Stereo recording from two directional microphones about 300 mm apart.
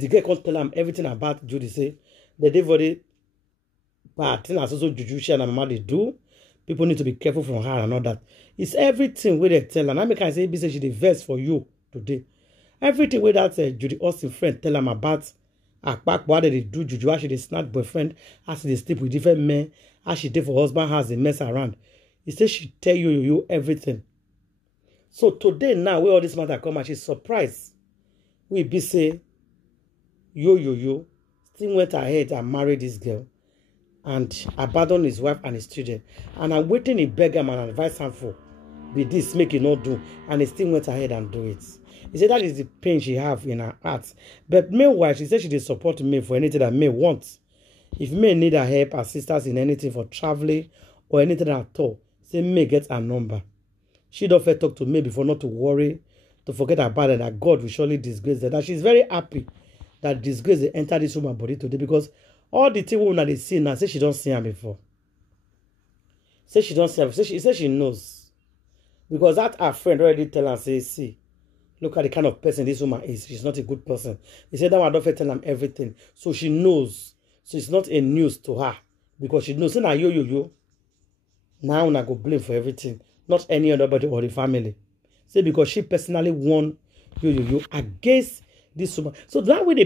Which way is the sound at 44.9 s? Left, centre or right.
Centre.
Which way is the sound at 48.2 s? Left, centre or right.
Centre.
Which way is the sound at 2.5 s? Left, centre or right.
Centre.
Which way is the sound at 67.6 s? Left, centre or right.
Centre.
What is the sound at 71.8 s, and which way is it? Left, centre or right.
Speech, centre.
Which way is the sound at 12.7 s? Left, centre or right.
Centre.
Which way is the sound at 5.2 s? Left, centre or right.
Centre.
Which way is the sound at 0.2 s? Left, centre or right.
Right.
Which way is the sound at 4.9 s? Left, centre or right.
Centre.